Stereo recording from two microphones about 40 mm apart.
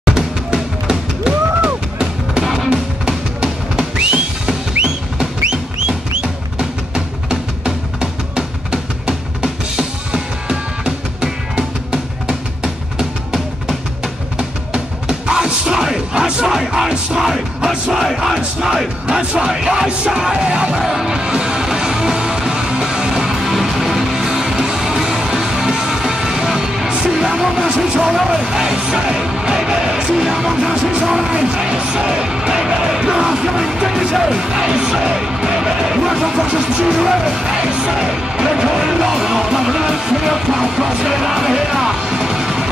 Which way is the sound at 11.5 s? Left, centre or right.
Right.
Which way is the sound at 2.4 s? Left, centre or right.
Centre.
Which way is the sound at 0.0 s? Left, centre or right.
Centre.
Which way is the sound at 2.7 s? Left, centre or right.
Right.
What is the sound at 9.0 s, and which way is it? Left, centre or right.
Drum kit, right.